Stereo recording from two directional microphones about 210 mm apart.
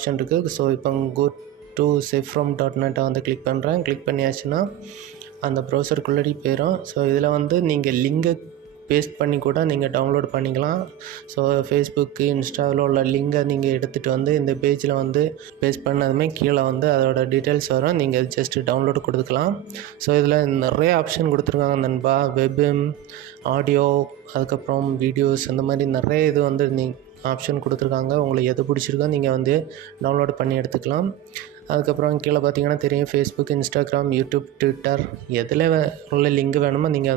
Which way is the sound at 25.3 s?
40° right (ahead or behind).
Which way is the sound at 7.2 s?
40° right (ahead or behind).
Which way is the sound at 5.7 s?
45° right (ahead or behind).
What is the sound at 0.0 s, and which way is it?
Speech, 40° right (ahead or behind).